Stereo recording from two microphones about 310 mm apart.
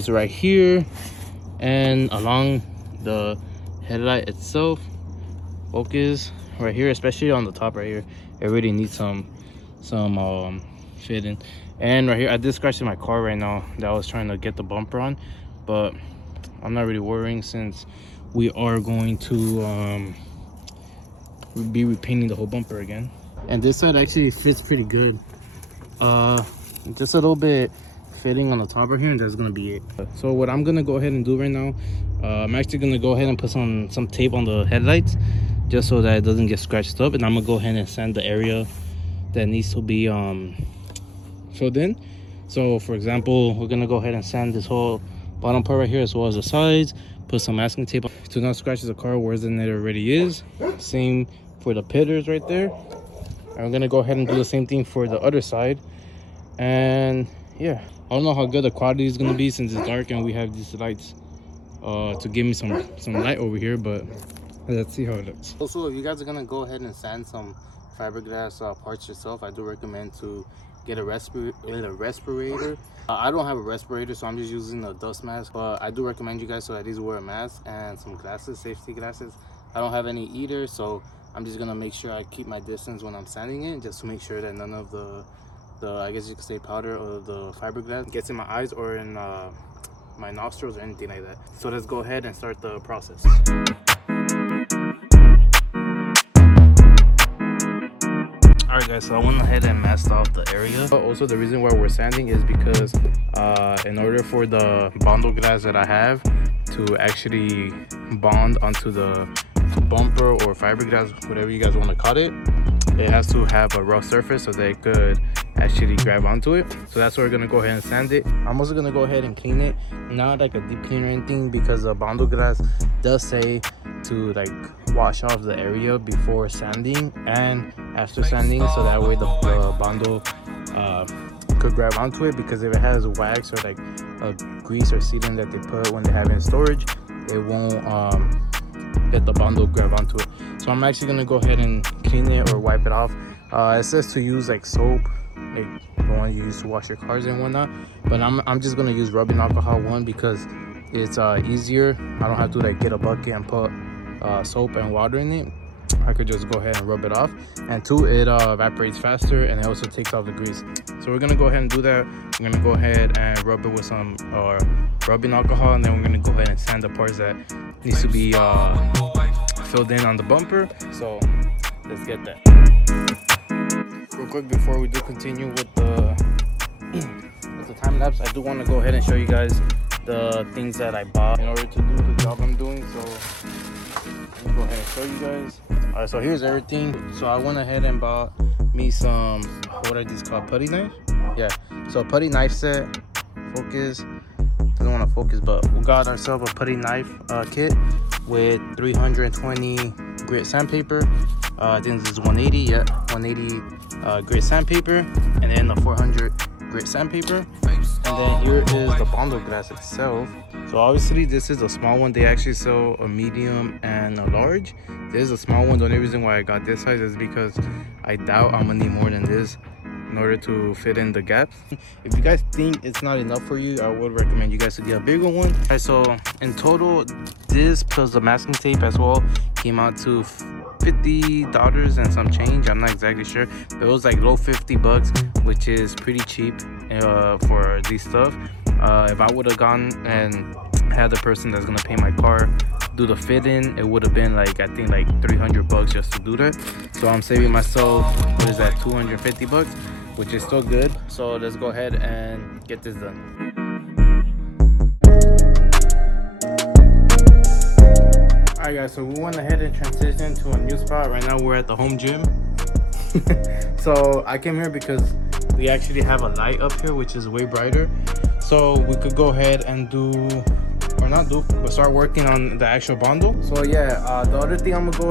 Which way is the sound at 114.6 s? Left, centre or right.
Left.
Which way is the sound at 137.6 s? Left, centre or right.
Centre.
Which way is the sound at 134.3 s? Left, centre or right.
Centre.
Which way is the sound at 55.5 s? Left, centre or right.
Right.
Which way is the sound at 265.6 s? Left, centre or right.
Left.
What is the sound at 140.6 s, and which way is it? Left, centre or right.
Speech, centre.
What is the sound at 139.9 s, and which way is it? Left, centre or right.
Speech, centre.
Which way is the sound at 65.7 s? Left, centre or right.
Centre.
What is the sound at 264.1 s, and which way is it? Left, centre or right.
Speech, centre.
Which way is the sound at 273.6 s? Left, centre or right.
Centre.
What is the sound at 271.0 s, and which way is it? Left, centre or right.
Music, left.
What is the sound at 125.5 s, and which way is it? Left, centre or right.
Speech, centre.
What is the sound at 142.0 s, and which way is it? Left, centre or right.
Music, centre.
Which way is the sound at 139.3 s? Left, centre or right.
Centre.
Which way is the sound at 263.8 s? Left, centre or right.
Centre.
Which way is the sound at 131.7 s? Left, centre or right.
Centre.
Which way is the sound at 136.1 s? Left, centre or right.
Centre.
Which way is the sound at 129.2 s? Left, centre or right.
Centre.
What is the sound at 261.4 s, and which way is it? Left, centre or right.
Speech, left.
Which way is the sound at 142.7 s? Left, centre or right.
Centre.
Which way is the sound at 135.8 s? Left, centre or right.
Centre.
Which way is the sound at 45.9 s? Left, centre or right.
Centre.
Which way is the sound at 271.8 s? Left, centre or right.
Left.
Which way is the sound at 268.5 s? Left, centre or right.
Left.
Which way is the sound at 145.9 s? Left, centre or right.
Centre.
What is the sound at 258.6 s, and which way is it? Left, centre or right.
Speech, centre.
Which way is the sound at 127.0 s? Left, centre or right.
Centre.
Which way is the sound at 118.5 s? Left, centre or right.
Centre.